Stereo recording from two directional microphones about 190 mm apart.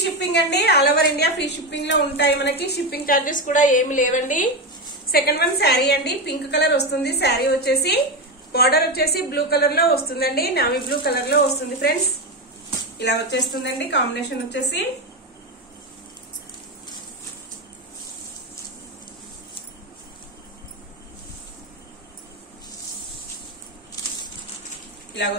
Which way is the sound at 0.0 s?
60° left (ahead or behind).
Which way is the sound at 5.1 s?
55° left (ahead or behind).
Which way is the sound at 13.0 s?
60° left (ahead or behind).